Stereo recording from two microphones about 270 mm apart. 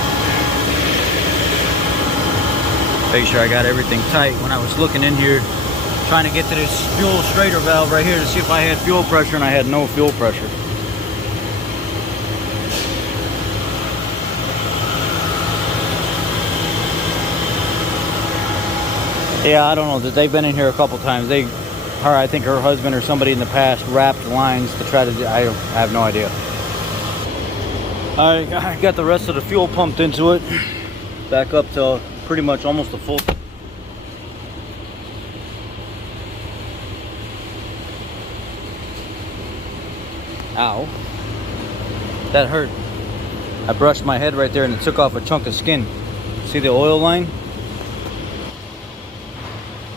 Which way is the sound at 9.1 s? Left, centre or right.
Centre.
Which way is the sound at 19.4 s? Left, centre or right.
Centre.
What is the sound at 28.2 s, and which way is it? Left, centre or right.
Speech, right.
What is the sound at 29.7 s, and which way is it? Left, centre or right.
Speech, right.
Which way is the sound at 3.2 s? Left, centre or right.
Centre.